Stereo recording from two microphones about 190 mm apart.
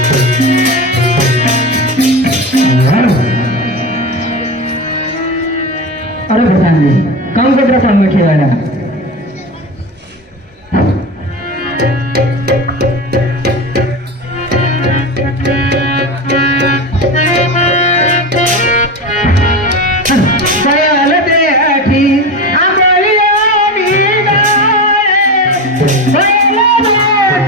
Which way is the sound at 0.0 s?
40° right (ahead or behind).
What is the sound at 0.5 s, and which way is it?
Music, 40° left (ahead or behind).